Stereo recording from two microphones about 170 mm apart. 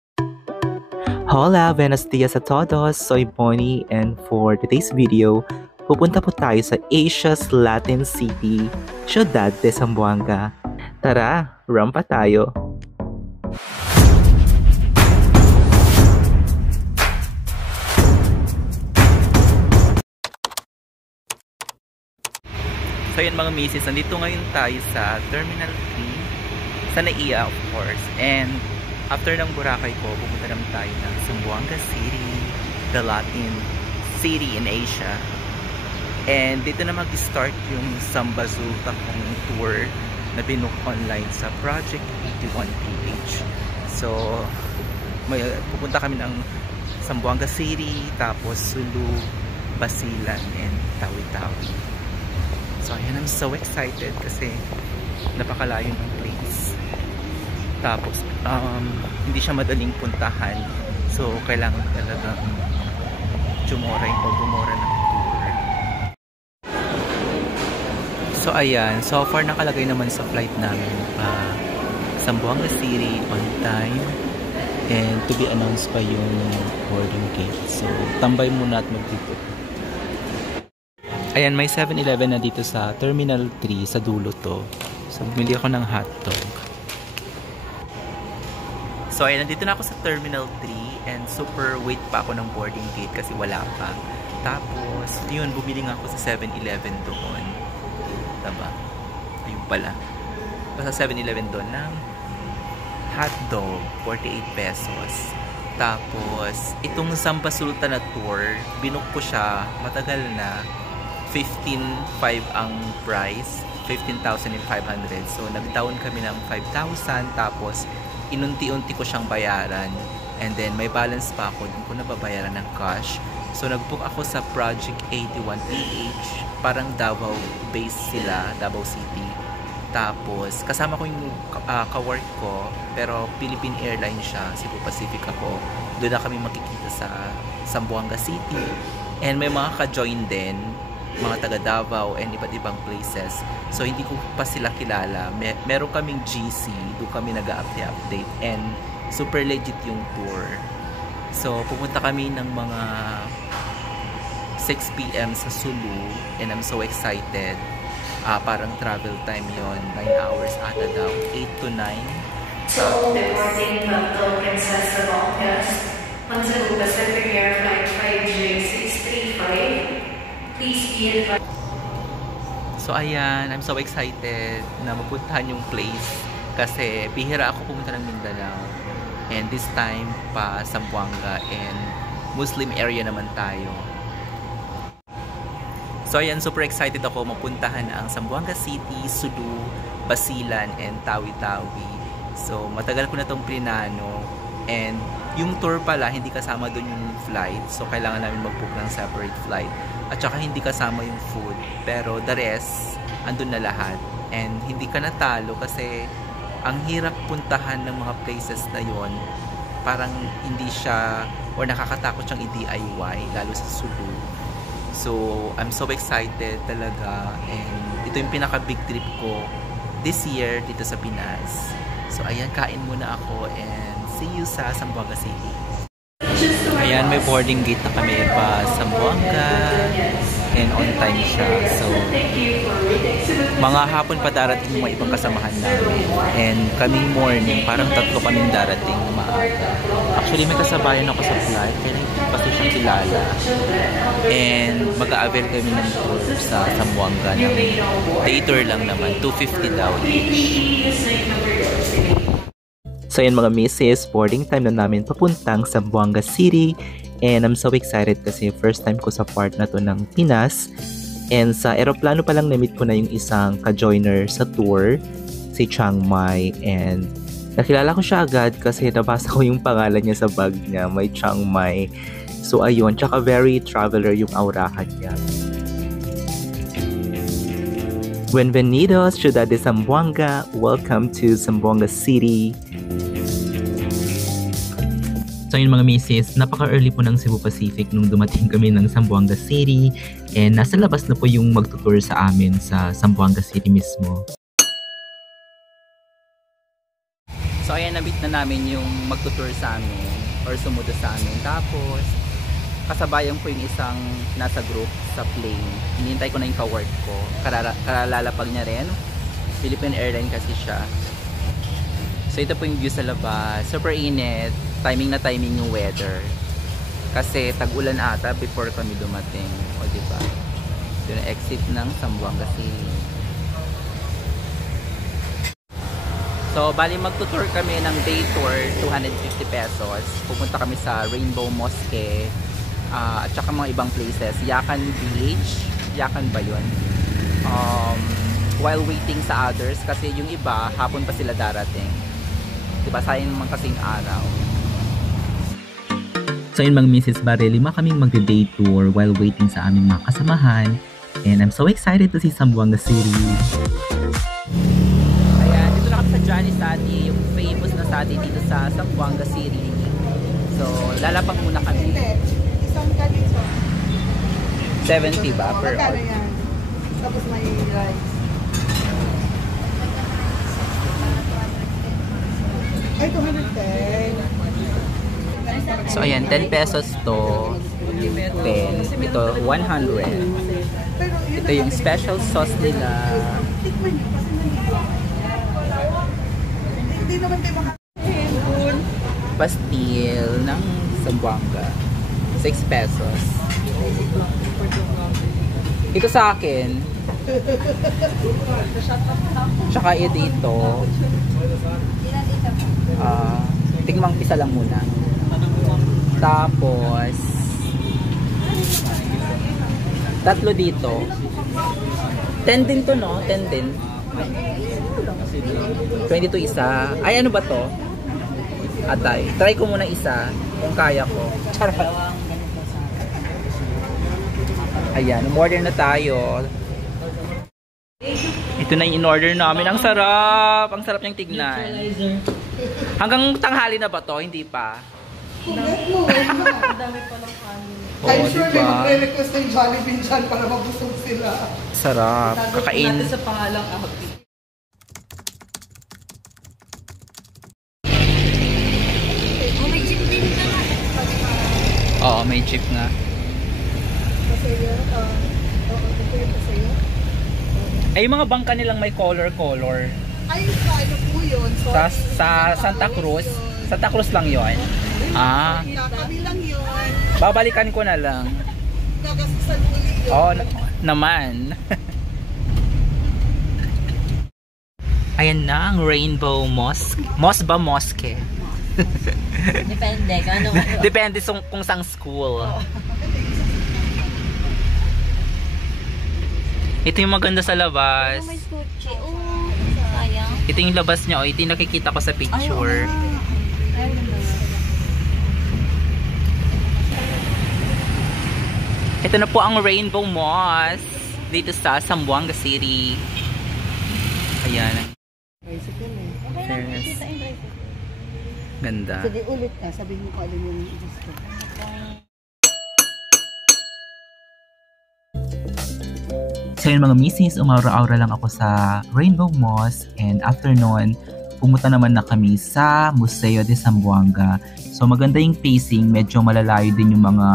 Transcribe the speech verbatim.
Hola, buenos dias a todos! Soy Bonnie, and for today's video, pupunta po tayo sa Asia's Latin city, Ciudad de Zamboanga. Tara, rampa tayo! So yun mga misis, nandito ngayon tayo sa Terminal three, sa N A I A of course, and after ng Boracay ko, pupunta naman tayo ng Zamboanga City, the Latin city in Asia. And dito na mag-start yung Sambazulta kong tour na binook online sa Project eighty-one page. So, may, pupunta kami ng Zamboanga City, tapos Sulu, Basilan, and Tawi-Tawi. So, ayan, I'm so excited kasi napakalayo ng place. Tapos, um, hindi siya madaling puntahan. So, kailangan talagang tsumoray o gumora ng tour. So, ayan. So far, nakalagay naman sa flight namin uh, Zamboanga City on time. And to be announced pa yung boarding gate. So, tambay muna at magtipot. Ayan, may seven eleven na dito sa Terminal three, sa dulo to. So, bumili ako ng hotdog. So ayan, nandito na ako sa Terminal three and super wait pa ako ng boarding gate kasi wala pa. Tapos, yun, bumili nga ako sa seven eleven doon. Diba? Ayun pala. Sa seven eleven doon ng hotdog, forty-eight pesos. Tapos, itong Sambazulta na tour, binook ko siya, matagal na, fifteen five ang price, fifteen thousand five hundred. So, nag-down kami ng five thousand, tapos, inunti-unti ko siyang bayaran, and then may balance pa ako, dun ko nababayaran ng cash. So nag-book ako sa Project eighty-one P H, parang Davao base sila, Davao City. Tapos kasama ko yung uh, ka-work ko, pero Philippine Airlines siya, Cebu Pacific ako. Doon na kami makikita sa Zamboanga City, and may mga ka-join din, mga taga Davao and iba't ibang places. So hindi ko pa sila kilala. Mer meron kaming G C, doon kami nag-update, and super legit yung tour. So pupunta kami ng mga six P M sa Sulu, and I'm so excited. Uh, parang travel time yon, nine hours ata daw, eight to nine. So good morning, the Princess of all guests. On Cebu Pacific Air Flight five J six three five. So ayan, I'm so excited na mapuntahan yung place kasi bihira ako pumunta ng Mindanao, and this time pa Zamboanga, and Muslim area naman tayo. So ayan, super excited ako mapuntahan ang Zamboanga City, Sulu, Basilan, and Tawi-Tawi. So matagal ko na itong plinano, and yung tour pala hindi kasama doon yung flight, so kailangan namin mag-book ng separate flight. At saka hindi kasama yung food, pero the rest, andun na lahat. And hindi ka natalo kasi ang hirap puntahan ng mga places na yon. Parang hindi siya, or nakakatakot siyang i-D I Y, lalo sa Sulu. So, I'm so excited talaga. And ito yung pinaka-big trip ko this year dito sa Pinas. So, ayan, kain muna ako, and see you sa Zamboanga City. Ayan, may boarding gate na kami pa Zamboanga, and on time siya. So, mga hapon pa darating yung mga ibang kasamahan namin, and kaming morning, parang tatlo kaming darating na maaga. Actually, may kasabayan ako sa flight, kaya hindi pa siya kilala. And mag-a-avail kami ng tour sa Zamboanga ng day tour lang naman, two fifty daw each. So yan mga misses, boarding time na namin papuntang Zamboanga City, and I'm so excited kasi first time ko sa part na to ng Pinas, and sa aeroplano pa lang na-meet ko na yung isang ka-joiner sa tour, si Chiang Mai, and nakilala ko siya agad kasi nabasa ko yung pangalan niya sa bag niya, may Chiang Mai. So ayun, tsaka very traveler yung aurahan. Bienvenidos ciudad de Zamboanga. Welcome to Zamboanga City. So yun mga misis, napaka-early po ng Cebu Pacific nung dumating kami ng Zamboanga City, and nasa labas na po yung magtutour sa amin sa Zamboanga City mismo. So ayan, nabit na namin yung magtutour sa amin or sumudo sa amin. Tapos kasabayan ko yung isang nasa group sa plane. Hinihintay ko na yung ka-work ko. Karalalapag niya rin. Philippine Airlines kasi siya. So ito po yung view sa labas. Super init. Timing na timing yung weather. Kasi tag-ulan ata before kami dumating. O diba? Ito yung exit ng Zamboanga City. So bali magtutour kami ng day tour, two hundred fifty pesos. Pupunta kami sa Rainbow Mosque. Uh, at saka mga ibang places. Yakan Beach. Yakan ba yun? Um, while waiting sa others. Kasi yung iba, hapon pa sila darating. Diba? Sayang naman kasing araw. So yun mga Missus Barre, lima kaming mag-day tour while waiting sa aming mga kasamahan. And I'm so excited to see Zamboanga City. Ayan, dito na kami sa Johnny Sati, yung famous na sati dito sa Zamboanga City. So, lalapag muna kami. seventy ba per order? Tapos may rice. Ay, two hundred ten. So ayan, ten pesos to. ten. Ito, one hundred. Ito yung special sauce nila. Pastil ng Zamboanga. six pesos. Ito sa akin. Tsaka dito. Uh, tingmang pisa lang muna. Tapos tatlo dito. ten din to, no? ten din. twenty-two isa. Ay, ano ba to? Atay. Try ko muna isa kung kaya ko. Charot. Ayan, umorder na tayo. Ito na yung in-order namin. Ang sarap! Ang sarap niyang tignan. Hanggang tanghali na ba to? Hindi pa. Kung mo, ang dami pa ng kanin. I'm sure may magre-request ng Jollibee dyan para mabusog sila. Sarap. Kakain. Natin sa pangalang Ahapi. Oh, may jeep din na nga. Oo, may jeep nga. Pasaya, uh, oo, pasaya. Ay, mga bangka nilang may color-color. Ay, ano po yun? Sa, sa Santa Cruz. Santa Cruz lang yun. Ah. Kami lang yun. Babalikan ko na lang. Nagasusan uli yun. Oo, na naman. Ayan na ang Rainbow Mosque. Mosque ba Mosque? Depende. Ano, depende kung sang school. Ito yung maganda sa labas. Oh, may sushi. Oh, sayang. Ito yung labas niya. Oh. Ito yung nakikita ko sa picture. Ay, oh, ay, ito na po ang Rainbow Mosque dito sa Zamboanga City. Ayan. Yes. Ganda. Sabi ulit ka. Sabihin mo ko alin yung gusto. So yun mga misis, umaura-aura lang ako sa Rainbow Mosque, and after nun, pumunta naman na kami sa Museo de Zamboanga. So maganda yung pacing, medyo malalayo din yung mga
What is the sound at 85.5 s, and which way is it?
Speech, 5° left (ahead or behind).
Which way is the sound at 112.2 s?
5° left (ahead or behind).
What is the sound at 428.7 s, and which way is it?
Speech, 10° left (ahead or behind).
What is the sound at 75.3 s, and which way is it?
Speech, 45° left (ahead or behind).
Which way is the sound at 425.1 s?
10° left (ahead or behind).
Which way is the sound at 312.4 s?
Centre (ahead or behind).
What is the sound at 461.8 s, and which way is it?
Speech, 40° right (ahead or behind).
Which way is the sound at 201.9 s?
5° left (ahead or behind).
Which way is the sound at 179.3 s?
Centre (ahead or behind).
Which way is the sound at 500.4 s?
20° left (ahead or behind).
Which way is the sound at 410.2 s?
10° right (ahead or behind).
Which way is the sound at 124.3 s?
5° left (ahead or behind).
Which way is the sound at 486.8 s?
20° left (ahead or behind).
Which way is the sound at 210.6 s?
Centre (ahead or behind).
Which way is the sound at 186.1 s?
5° left (ahead or behind).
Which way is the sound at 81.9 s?
30° left (ahead or behind).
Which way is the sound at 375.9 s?
Centre (ahead or behind).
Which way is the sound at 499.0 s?
10° left (ahead or behind).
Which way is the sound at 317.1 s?
Centre (ahead or behind).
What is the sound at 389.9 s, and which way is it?
Speech, centre (ahead or behind).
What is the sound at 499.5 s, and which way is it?
Speech, 25° left (ahead or behind).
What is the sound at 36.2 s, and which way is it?
Speech, 10° left (ahead or behind).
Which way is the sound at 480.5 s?
10° left (ahead or behind).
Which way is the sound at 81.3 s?
10° left (ahead or behind).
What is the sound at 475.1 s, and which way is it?
Speech, 20° left (ahead or behind).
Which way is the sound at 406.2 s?
10° right (ahead or behind).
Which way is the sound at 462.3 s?
25° right (ahead or behind).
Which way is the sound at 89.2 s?
10° left (ahead or behind).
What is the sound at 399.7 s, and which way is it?
Speech, 10° right (ahead or behind).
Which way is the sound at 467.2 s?
20° right (ahead or behind).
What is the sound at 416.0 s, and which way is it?
Speech, 10° right (ahead or behind).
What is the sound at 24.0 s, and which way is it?
Speech, 10° left (ahead or behind).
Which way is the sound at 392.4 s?
5° right (ahead or behind).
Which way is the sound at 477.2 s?
10° left (ahead or behind).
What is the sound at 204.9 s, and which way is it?
A man's voice, centre (ahead or behind).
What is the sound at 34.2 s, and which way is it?
Speech, 10° left (ahead or behind).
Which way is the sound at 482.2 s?
5° right (ahead or behind).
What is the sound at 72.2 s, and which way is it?
Speech, 10° left (ahead or behind).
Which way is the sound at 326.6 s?
5° left (ahead or behind).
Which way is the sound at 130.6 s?
5° left (ahead or behind).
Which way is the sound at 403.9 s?
10° right (ahead or behind).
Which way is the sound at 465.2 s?
20° right (ahead or behind).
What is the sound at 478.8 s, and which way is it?
Speech, 25° left (ahead or behind).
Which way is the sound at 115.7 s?
5° left (ahead or behind).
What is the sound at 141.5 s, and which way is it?
Speech, 5° left (ahead or behind).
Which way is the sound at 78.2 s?
35° left (ahead or behind).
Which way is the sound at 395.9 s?
5° right (ahead or behind).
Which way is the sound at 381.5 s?
5° right (ahead or behind).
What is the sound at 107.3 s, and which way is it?
Speech, 5° left (ahead or behind).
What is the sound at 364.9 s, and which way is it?
Speech, centre (ahead or behind).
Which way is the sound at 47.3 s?
5° left (ahead or behind).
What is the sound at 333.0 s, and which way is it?
Speech, centre (ahead or behind).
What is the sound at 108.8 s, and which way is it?
Speech, 5° left (ahead or behind).